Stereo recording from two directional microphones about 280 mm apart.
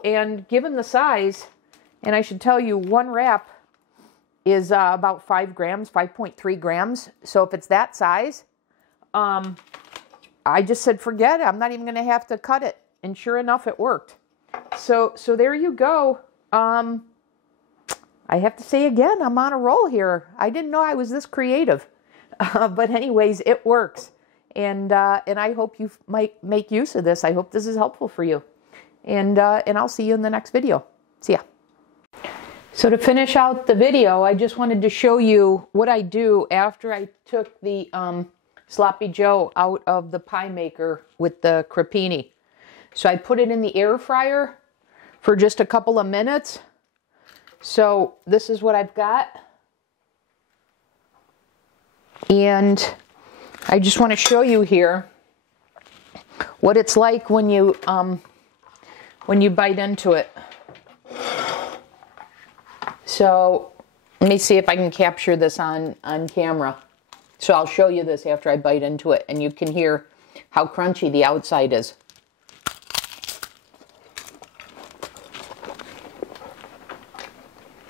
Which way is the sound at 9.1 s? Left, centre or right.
Centre.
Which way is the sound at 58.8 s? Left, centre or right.
Centre.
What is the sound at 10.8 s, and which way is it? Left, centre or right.
A woman's voice, centre.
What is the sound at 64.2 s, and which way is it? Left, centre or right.
A woman's voice, centre.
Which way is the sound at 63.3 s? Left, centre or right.
Left.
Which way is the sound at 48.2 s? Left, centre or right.
Centre.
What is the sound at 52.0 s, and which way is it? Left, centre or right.
Speech, centre.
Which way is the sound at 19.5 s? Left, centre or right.
Centre.